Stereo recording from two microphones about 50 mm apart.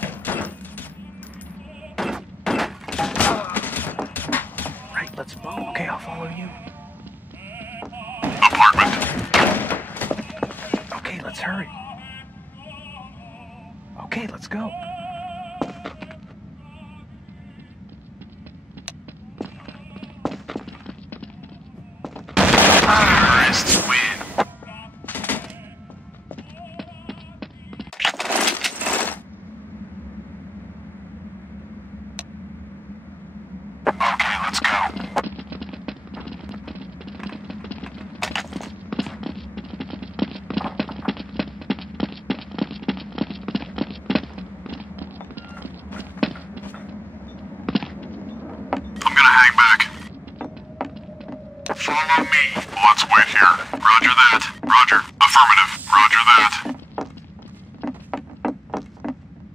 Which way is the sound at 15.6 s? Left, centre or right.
Centre.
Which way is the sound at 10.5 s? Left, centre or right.
Left.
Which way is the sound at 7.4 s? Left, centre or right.
Right.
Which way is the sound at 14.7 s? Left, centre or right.
Right.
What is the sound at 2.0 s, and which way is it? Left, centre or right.
Thunk, centre.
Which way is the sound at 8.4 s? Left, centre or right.
Centre.